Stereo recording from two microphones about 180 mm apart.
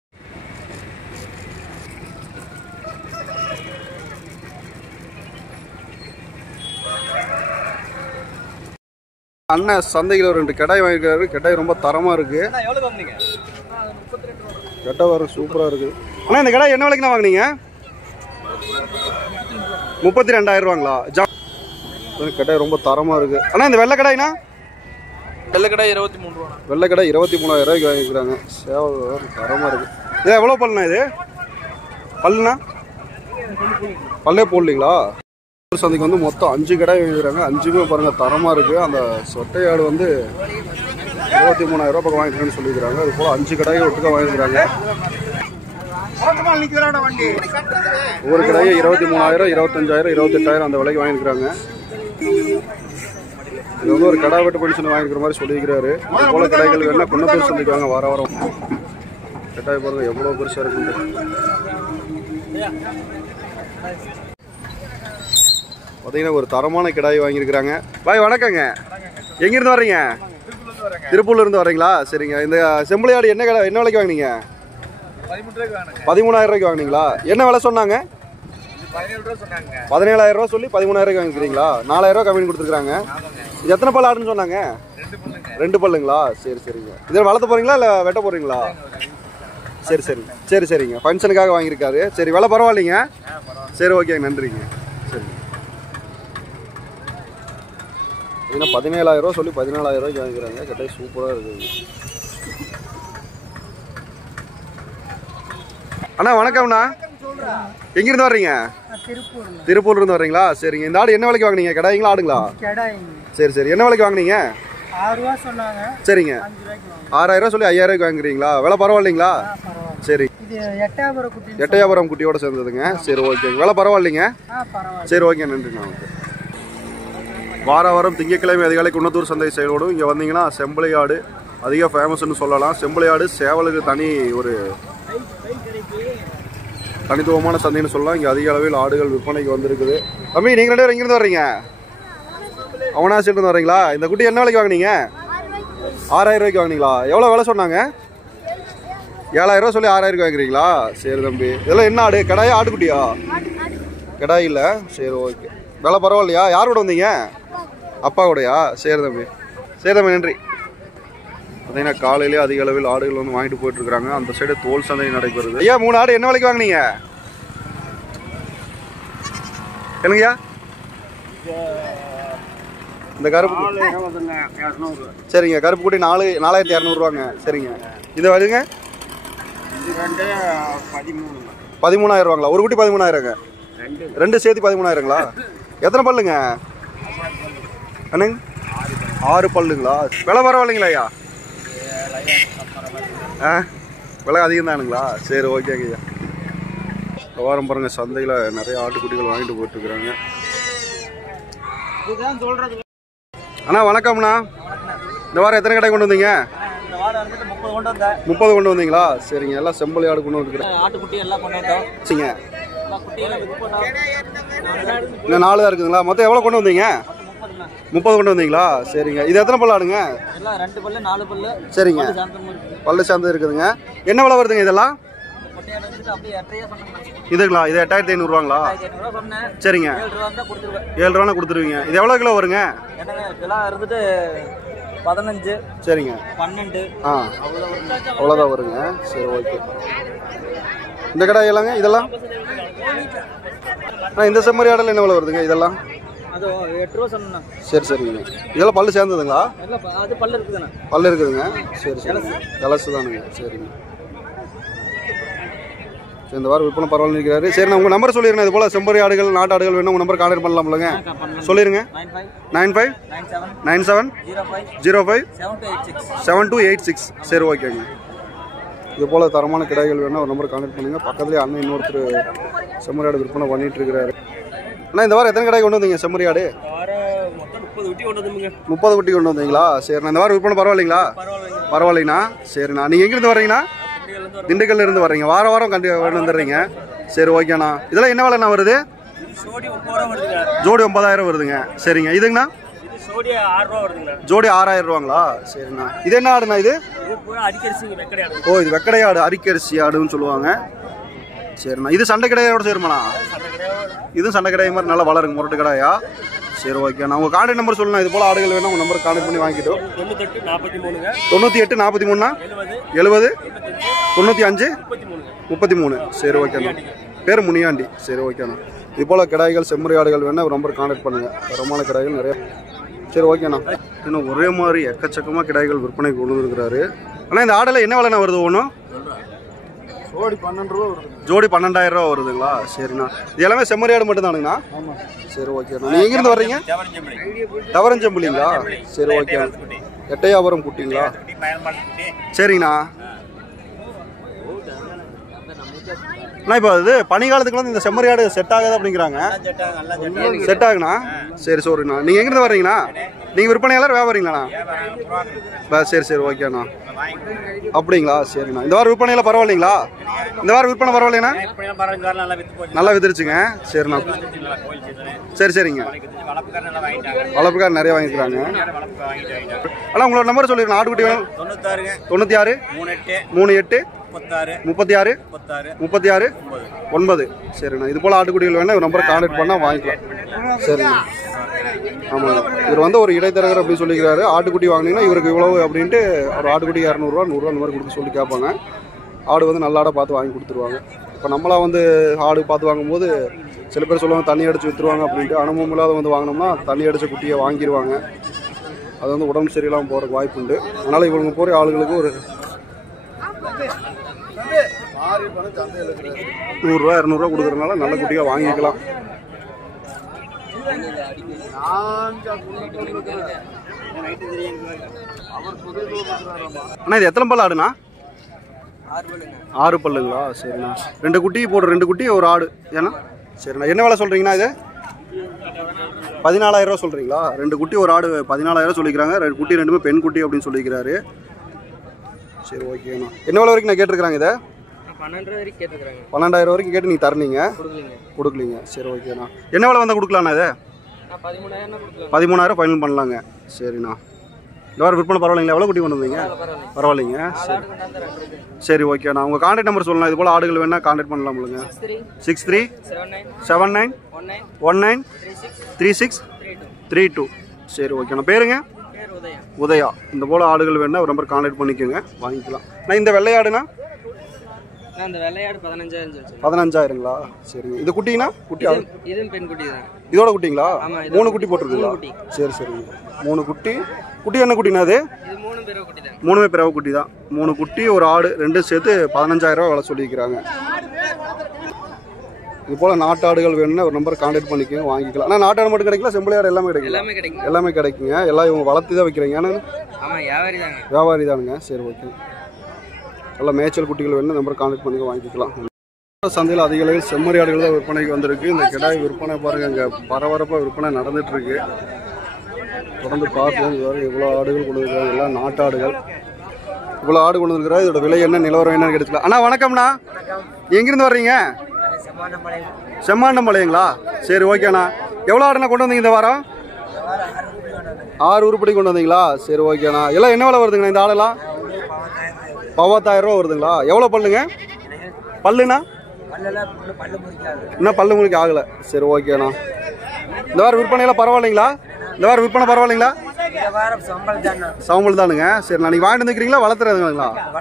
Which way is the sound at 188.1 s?
10° right (ahead or behind).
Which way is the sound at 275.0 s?
5° right (ahead or behind).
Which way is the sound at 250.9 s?
5° right (ahead or behind).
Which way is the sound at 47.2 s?
90° right.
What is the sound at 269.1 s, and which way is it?
Speech, 10° right (ahead or behind).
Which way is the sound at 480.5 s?
20° left (ahead or behind).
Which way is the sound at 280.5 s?
10° right (ahead or behind).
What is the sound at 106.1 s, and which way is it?
Speech, 5° right (ahead or behind).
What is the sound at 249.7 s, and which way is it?
Speech, 50° left (ahead or behind).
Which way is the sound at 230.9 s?
Centre (ahead or behind).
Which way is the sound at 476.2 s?
5° right (ahead or behind).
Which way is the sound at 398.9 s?
5° right (ahead or behind).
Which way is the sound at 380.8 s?
50° right (ahead or behind).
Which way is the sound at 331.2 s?
5° right (ahead or behind).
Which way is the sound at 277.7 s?
50° right (ahead or behind).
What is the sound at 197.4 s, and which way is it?
Speech, 5° right (ahead or behind).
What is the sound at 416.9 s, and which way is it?
Speech, 5° right (ahead or behind).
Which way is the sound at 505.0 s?
5° right (ahead or behind).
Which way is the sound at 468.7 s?
45° left (ahead or behind).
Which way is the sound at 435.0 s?
50° left (ahead or behind).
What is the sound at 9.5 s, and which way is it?
Speech, centre (ahead or behind).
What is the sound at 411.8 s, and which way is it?
Speech, 20° right (ahead or behind).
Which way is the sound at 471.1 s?
5° right (ahead or behind).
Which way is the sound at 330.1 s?
20° left (ahead or behind).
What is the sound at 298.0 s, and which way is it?
Speech, 25° left (ahead or behind).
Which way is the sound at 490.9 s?
Centre (ahead or behind).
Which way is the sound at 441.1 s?
25° left (ahead or behind).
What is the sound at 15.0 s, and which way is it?
Speech, 5° right (ahead or behind).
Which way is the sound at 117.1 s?
Centre (ahead or behind).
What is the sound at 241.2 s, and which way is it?
A man's voice, centre (ahead or behind).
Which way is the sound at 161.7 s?
10° right (ahead or behind).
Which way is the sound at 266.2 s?
15° right (ahead or behind).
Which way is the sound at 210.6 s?
40° left (ahead or behind).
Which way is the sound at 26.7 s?
5° right (ahead or behind).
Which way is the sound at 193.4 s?
10° right (ahead or behind).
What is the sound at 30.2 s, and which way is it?
Speech, 5° right (ahead or behind).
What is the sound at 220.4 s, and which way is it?
Speech, 25° left (ahead or behind).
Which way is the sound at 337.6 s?
Centre (ahead or behind).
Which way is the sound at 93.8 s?
Centre (ahead or behind).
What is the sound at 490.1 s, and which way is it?
Speech, 65° right (ahead or behind).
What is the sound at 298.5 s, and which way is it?
A man's voice, 15° right (ahead or behind).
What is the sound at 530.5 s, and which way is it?
A man's voice, 5° right (ahead or behind).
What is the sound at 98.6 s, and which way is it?
Speech, 5° right (ahead or behind).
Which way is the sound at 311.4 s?
5° right (ahead or behind).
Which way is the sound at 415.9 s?
45° right (ahead or behind).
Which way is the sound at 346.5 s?
Centre (ahead or behind).